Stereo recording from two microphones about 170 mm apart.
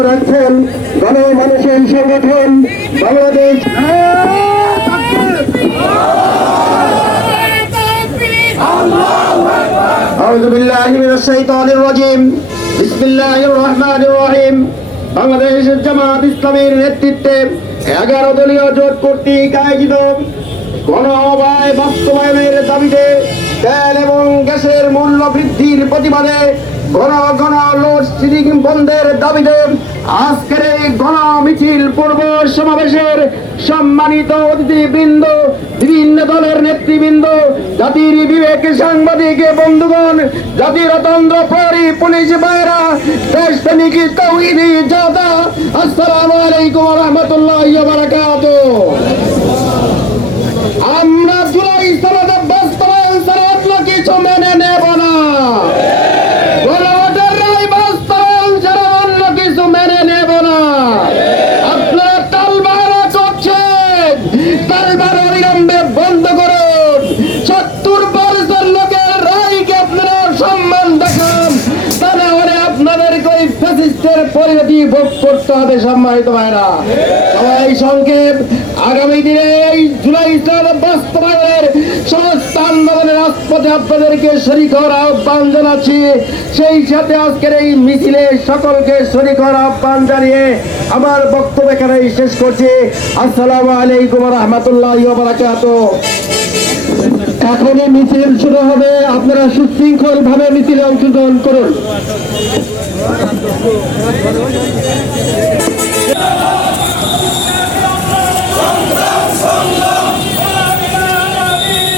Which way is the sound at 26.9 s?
25° left (ahead or behind).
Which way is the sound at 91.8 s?
40° left (ahead or behind).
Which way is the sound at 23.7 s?
40° left (ahead or behind).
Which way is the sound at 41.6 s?
25° left (ahead or behind).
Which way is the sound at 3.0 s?
55° left (ahead or behind).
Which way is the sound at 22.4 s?
45° left (ahead or behind).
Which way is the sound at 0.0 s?
35° left (ahead or behind).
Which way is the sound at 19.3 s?
45° left (ahead or behind).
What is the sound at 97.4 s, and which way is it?
A man's voice, 35° left (ahead or behind).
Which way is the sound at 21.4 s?
40° left (ahead or behind).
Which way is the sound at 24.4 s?
35° left (ahead or behind).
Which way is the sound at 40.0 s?
45° left (ahead or behind).